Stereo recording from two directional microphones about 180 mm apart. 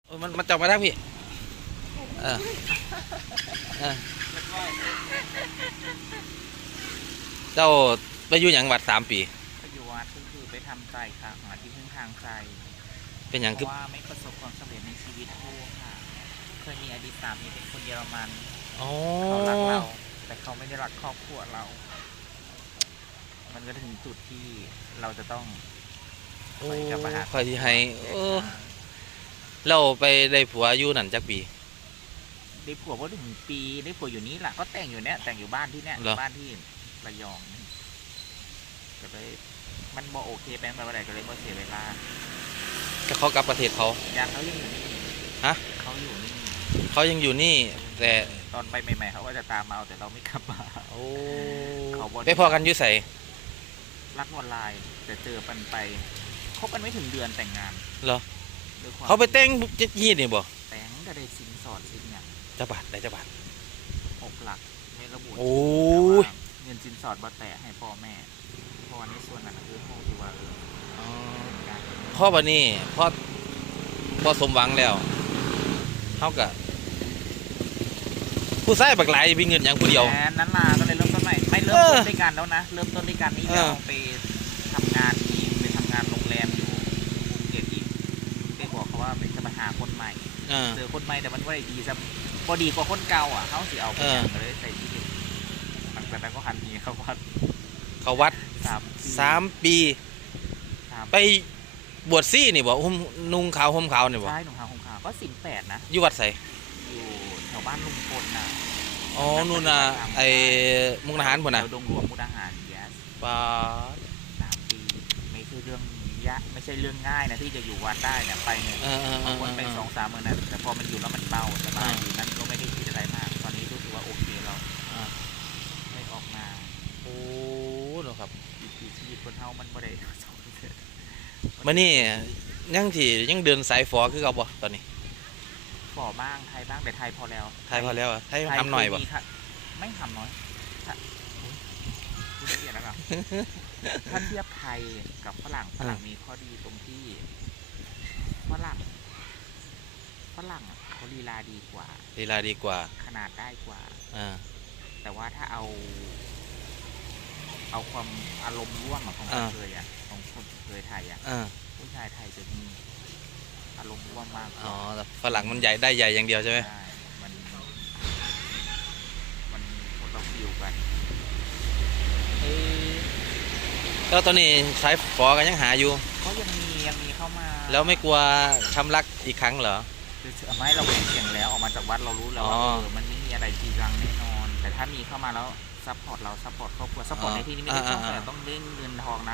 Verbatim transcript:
มันมันจับมาได้พี่เออเออเจ้าไปอยู่อย่างวัดสามปีไปอยู่วัดก็คือไปทำใจค่ะหาที่พึ่งทางใจเป็นอย่างคือว่าไม่ประสบความสำเร็จในชีวิตคู่ค่ะเคยมีอดีตสามีเป็นคนเยอรมันเขารักเราแต่เขาไม่ได้รักครอบครัวเรามันก็ถึงจุดที่เราจะต้องไปกับปัญหาคอยที่ให้เราไปได้ผัวอยู่นั่นจักปีได้ผัวเพราะถึงปีได้ผัวอยู่นี้แหละก็แต่งอยู่เนี้ยแต่งอยู่บ้านที่เนี้ยบ้านที่ระยองก็เลยมันบ่โอเคแปลงไปว่าอะไรก็เลยบ่เสียเวลาก็เขากลับประเทศเขายังเขายังอยู่นี่ฮะเขาอยู่นี่เขายังอยู่นี่แต่ตอนไปใหม่ๆเขาก็จะตามมาเอาแต่เราไม่กลับมาโอ้เขาไปพอกันยุ่ใส่รักออนไลน์แต่เจอปันไปคบกันไม่ถึงเดือนแต่งงานเหรอเขาไปแต่งเจ็ดยี่นี่บ่แต่งก็ได้สินสอดสินเนี่ยจะบาทได้จะบาทหกหลักไม่ระบุโอ้ยเงินสินสอดบ่แต่ให้พ่อแม่เพราะวันนี้ส่วนนั้นคือห้องที่ว่าเออพ่อวันนี้พ่อพ่อสมหวังแล้วเท่ากับผู้ชายบักหลายมีเงินอย่างผู้เดียวนั้นมาก็เลยเริ่มต้นใหม่ไม่เริ่มต้นด้วยกันแล้วนะเริ่มต้นด้วยกันนี้เราไปทำงานอีกไปทำงานโรงแรมอยู่ภูเก็ตอีกได้บอกเขาว่าเป็นจะมาหาคนใหม่เจอคนใหม่แต่มันไม่ได้ดีซะพอดีกว่าคนเก่าอ่ะเขาสิเอาไปก็เลยใส่ที่หลังจากนั้นก็หันหนีเขาวัดเขาวัดสามปีไปบวชซี่นี่บอกนุ่งขาวห่มขาวนี่บอกใช่นุ่งขาวห่มขาวก็สิบแปดนะอยู่วัดใส่อยู่แถวบ้านลุงพลน่ะอ๋อนู่นน่ะไอ้มุกดาหารพอนะดงหลวงมุกดาหารแยสปาสามปีไม่ใช่เรื่องยากไม่ใช่เรื่องง่ายนะที่จะอยู่วัดได้เนี่ยไปเนี่ยบางคนไปสองสามเมื่อนั้นแต่พอมันอยู่แล้วมันเบาสบายอยู่นั้นก็ไม่ได้คิดอะไรมากตอนนี้รู้สึกว่าโอเคเราไม่ออกมาโอ้เหรอครับชีวิตคนเฮามันบ่ได้มันนี่ยังที่ยังเดินสายฝอคือเขาบ่ตอนนี้ฝอบ้างไทยบ้างแต่ไทยพอแล้วไทยพอแล้วไทยทำหน่อยบ่ไม่ทำน้อยเทียบนะครับถ้าเทียบไทยกับฝรั่งฝรั่งมีข้อดีตรงที่ฝรั่งฝรั่งเขาลีลาดีกว่าลีลาดีกว่าขนาดได้กว่าแต่ว่าถ้าเอาเอาความอารมณ์ร่วมของคนเคยอ่ะของคนเคยไทยอ่ะผู้ชายไทยจะมีอารมณ์ร่วมมากอ๋อแต่ฝรั่งมันใหญ่ได้ใหญ่อย่างเดียวใช่ไหมมันมันคนเราฟิวกันแล้วตอนนี้ใช้ฝอกันยังหาอยู่เขายังมียังมีเข้ามาแล้วไม่กลัวช้ำรักอีกครั้งเหรอไม่เราเสี่ยงแล้วออกมาจากวัดเรารู้แล้วว่ามันไม่มีอะไรจีรังแน่นอนแต่ถ้ามีเข้ามาแล้วซัพพอร์ตเราซัพพอร์ตครอบครัวซัพพอร์ตในที่นี้ไม่ได้ต้องแต่ต้องเล่นเงินทองนะ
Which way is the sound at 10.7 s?
20° left (ahead or behind).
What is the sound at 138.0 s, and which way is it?
Speech, 10° left (ahead or behind).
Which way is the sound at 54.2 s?
20° left (ahead or behind).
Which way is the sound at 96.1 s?
20° left (ahead or behind).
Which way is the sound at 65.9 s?
10° left (ahead or behind).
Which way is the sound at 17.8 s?
20° left (ahead or behind).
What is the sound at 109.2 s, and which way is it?
Speech, 10° left (ahead or behind).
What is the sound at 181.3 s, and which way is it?
Speech, 20° left (ahead or behind).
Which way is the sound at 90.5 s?
10° left (ahead or behind).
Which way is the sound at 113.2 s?
10° left (ahead or behind).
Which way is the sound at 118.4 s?
15° left (ahead or behind).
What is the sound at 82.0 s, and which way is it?
Speech, 20° left (ahead or behind).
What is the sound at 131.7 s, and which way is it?
Speech, 10° left (ahead or behind).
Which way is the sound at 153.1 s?
20° left (ahead or behind).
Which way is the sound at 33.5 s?
30° left (ahead or behind).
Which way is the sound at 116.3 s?
15° left (ahead or behind).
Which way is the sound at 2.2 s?
15° left (ahead or behind).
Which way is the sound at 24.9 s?
20° left (ahead or behind).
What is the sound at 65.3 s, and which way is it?
Speech, 5° right (ahead or behind).